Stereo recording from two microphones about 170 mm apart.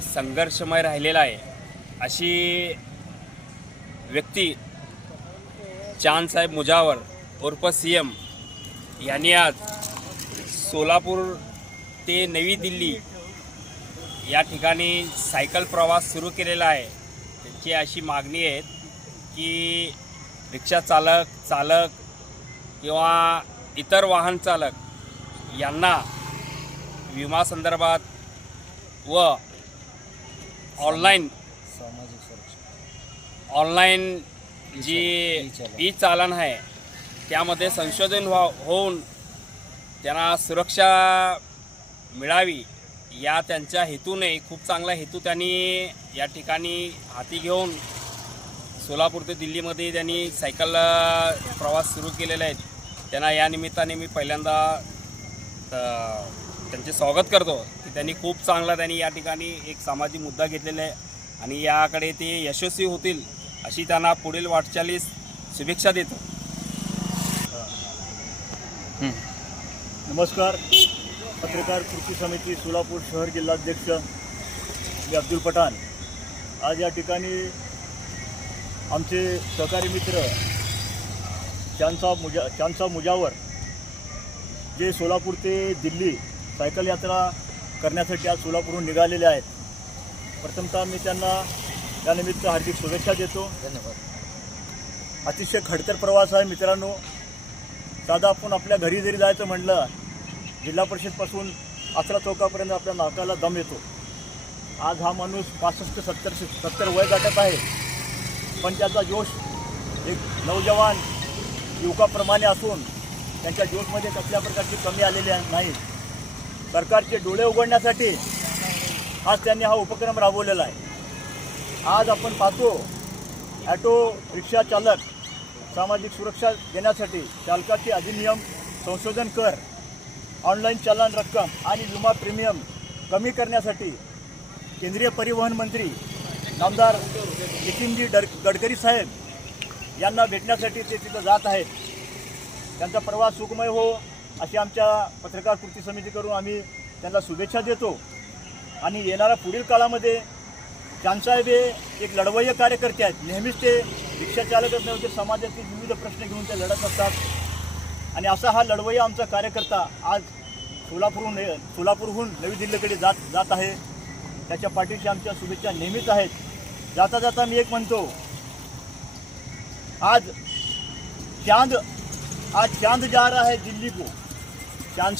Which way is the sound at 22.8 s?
5° right (ahead or behind).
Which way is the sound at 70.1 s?
15° left (ahead or behind).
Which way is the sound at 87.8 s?
15° left (ahead or behind).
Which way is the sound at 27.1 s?
Centre (ahead or behind).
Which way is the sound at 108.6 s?
15° left (ahead or behind).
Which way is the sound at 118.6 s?
45° right (ahead or behind).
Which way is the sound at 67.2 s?
40° right (ahead or behind).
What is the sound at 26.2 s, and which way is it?
Vehicle, 55° right (ahead or behind).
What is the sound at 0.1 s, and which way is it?
Speech, 10° right (ahead or behind).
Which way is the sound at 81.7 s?
10° left (ahead or behind).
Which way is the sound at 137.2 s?
50° right (ahead or behind).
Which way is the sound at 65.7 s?
10° right (ahead or behind).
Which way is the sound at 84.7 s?
15° left (ahead or behind).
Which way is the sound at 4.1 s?
5° right (ahead or behind).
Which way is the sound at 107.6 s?
55° right (ahead or behind).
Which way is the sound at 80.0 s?
55° right (ahead or behind).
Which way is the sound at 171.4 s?
15° left (ahead or behind).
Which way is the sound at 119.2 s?
15° left (ahead or behind).